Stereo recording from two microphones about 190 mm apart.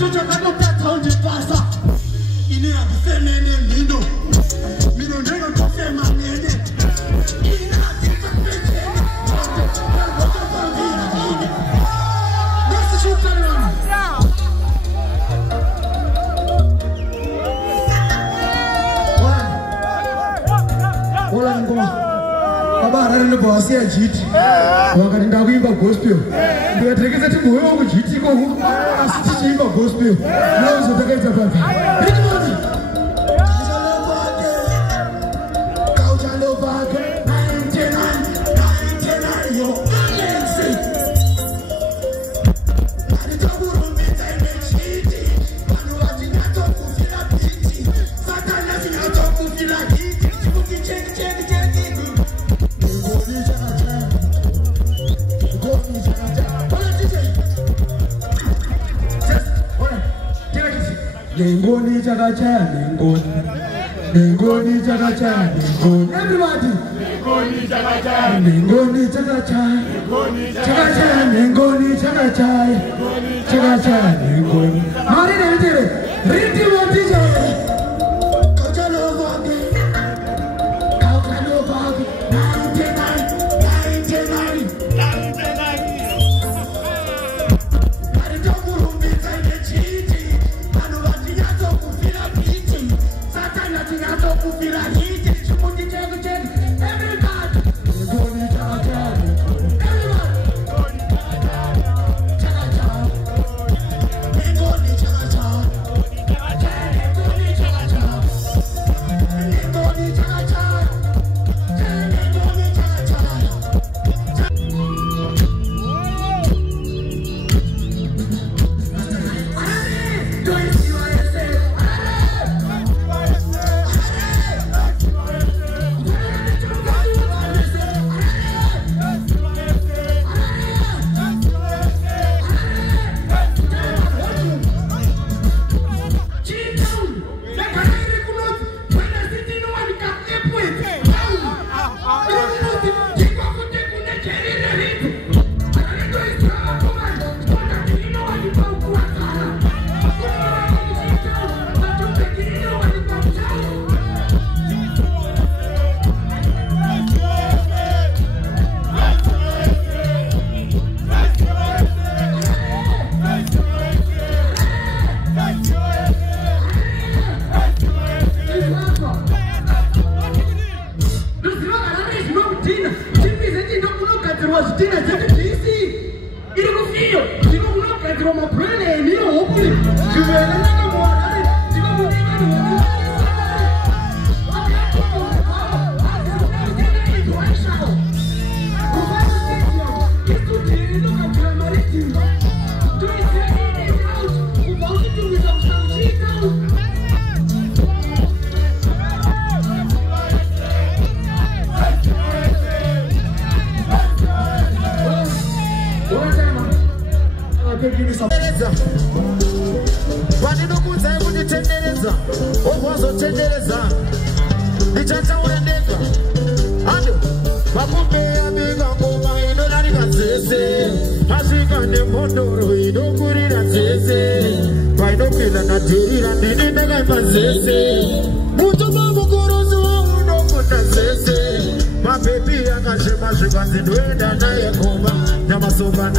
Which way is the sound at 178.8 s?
60° right (ahead or behind).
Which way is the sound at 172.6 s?
55° right (ahead or behind).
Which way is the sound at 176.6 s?
55° right (ahead or behind).